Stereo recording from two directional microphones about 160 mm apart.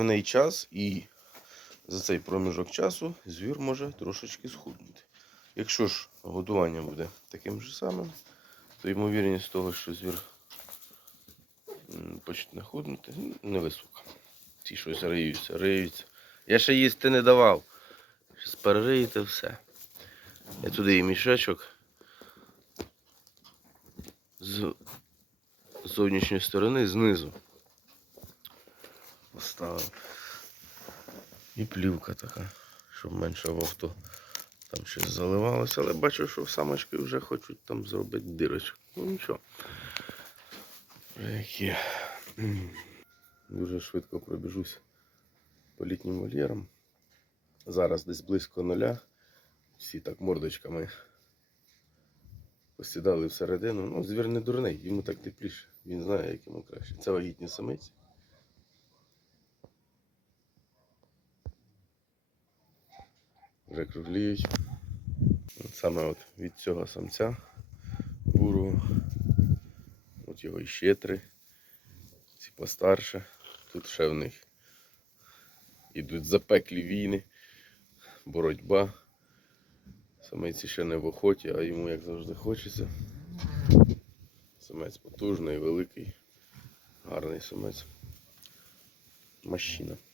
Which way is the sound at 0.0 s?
5° left (ahead or behind).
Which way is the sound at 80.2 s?
5° left (ahead or behind).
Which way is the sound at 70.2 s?
5° left (ahead or behind).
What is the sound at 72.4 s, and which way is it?
Speech, 10° left (ahead or behind).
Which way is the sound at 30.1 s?
20° left (ahead or behind).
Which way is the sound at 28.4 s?
5° left (ahead or behind).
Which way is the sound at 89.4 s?
10° left (ahead or behind).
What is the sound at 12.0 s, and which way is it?
Speech, 10° left (ahead or behind).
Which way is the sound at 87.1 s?
5° left (ahead or behind).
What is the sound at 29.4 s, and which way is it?
Dog, 15° left (ahead or behind).